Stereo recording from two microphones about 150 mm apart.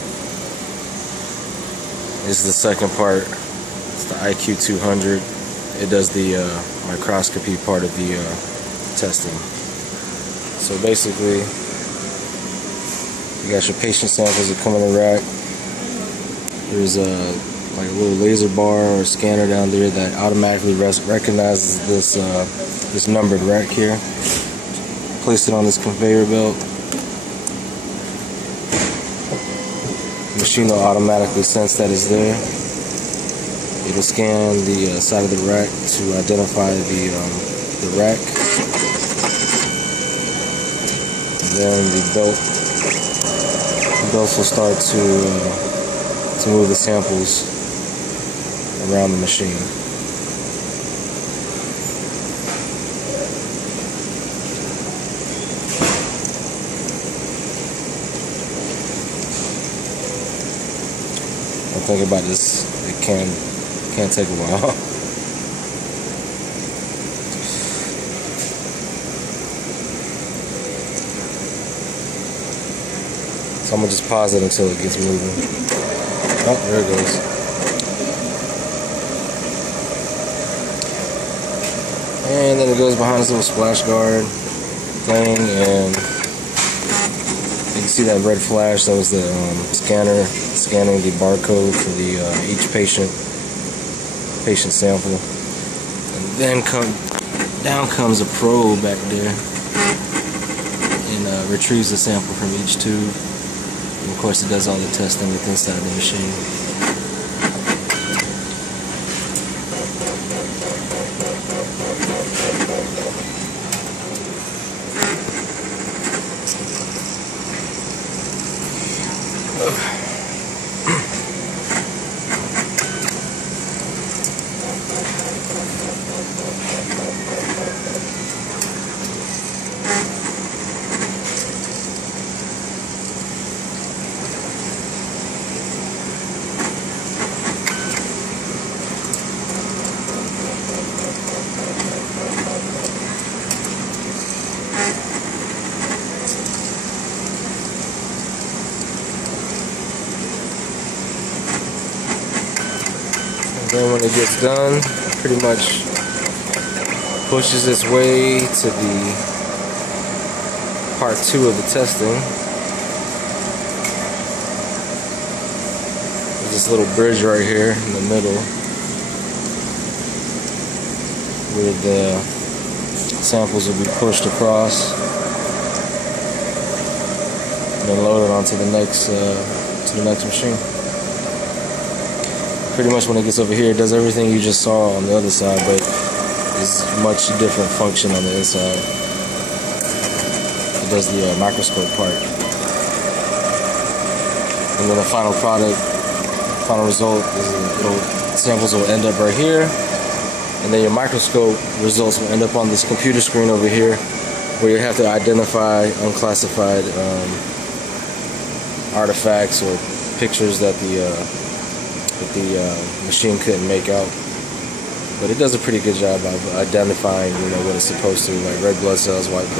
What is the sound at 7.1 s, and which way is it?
Speech, 5° left (ahead or behind).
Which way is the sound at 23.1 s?
15° left (ahead or behind).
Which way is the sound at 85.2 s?
10° left (ahead or behind).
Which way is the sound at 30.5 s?
10° left (ahead or behind).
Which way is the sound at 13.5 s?
15° left (ahead or behind).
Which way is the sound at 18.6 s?
15° left (ahead or behind).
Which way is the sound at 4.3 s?
5° left (ahead or behind).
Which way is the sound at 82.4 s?
Centre (ahead or behind).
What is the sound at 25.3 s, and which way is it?
Speech, 5° left (ahead or behind).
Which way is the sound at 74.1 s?
10° left (ahead or behind).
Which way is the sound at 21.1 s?
15° left (ahead or behind).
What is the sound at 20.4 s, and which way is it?
Speech, 35° left (ahead or behind).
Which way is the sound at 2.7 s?
10° left (ahead or behind).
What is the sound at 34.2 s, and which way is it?
Speech, 15° left (ahead or behind).